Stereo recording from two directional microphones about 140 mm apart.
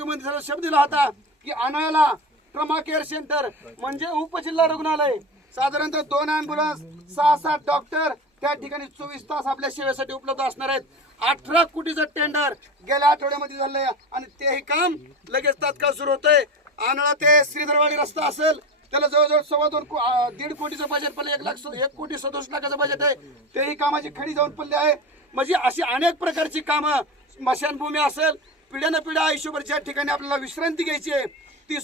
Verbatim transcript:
मुख्यमंत्री शब्द दिला होता की आणायला ट्रमा केअर सेंटर म्हणजे उपजिल्हा रुग्णालय साधारणतः दोन ॲम्ब्युलन्स सहा सात डॉक्टर त्या ठिकाणी चोवीस तास आपल्या सेवेसाठी उपलब्ध असणार आहेत. अठरा कोटीचं टेंडर गेल्या आठवड्यामध्ये झालंय आणि तेही काम लगेच तात्काळ सुरू होतंय. आनाळा ते श्रीधरवाडी रस्ता असेल त्याला जवळजवळ सव्वा दोन दीड कोटीचं बजेट पडलं, एक लाख एक कोटी सदोतीस लाखाचं बजेट आहे. तेही कामाची खडी जाऊन पडली आहे. म्हणजे अशी अनेक प्रकारची कामं, स्मशानभूमी असेल, पिढ्यानं पिढ्या आयुष्यभर ज्या ठिकाणी आपल्याला विश्रांती घ्यायची आहे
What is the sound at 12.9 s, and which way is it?
Speech, 30° right (ahead or behind).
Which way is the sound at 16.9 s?
65° right (ahead or behind).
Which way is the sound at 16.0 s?
90° right.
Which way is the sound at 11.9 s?
20° right (ahead or behind).